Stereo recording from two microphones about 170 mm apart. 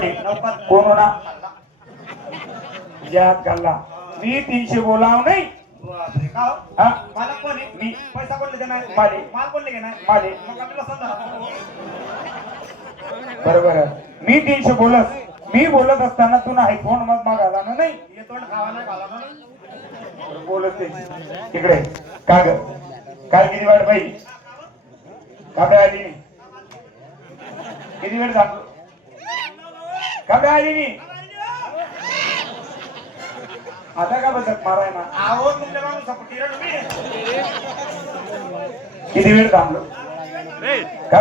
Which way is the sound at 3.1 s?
45° right (ahead or behind).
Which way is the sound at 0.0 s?
40° right (ahead or behind).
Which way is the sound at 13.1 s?
65° right (ahead or behind).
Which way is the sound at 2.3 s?
40° left (ahead or behind).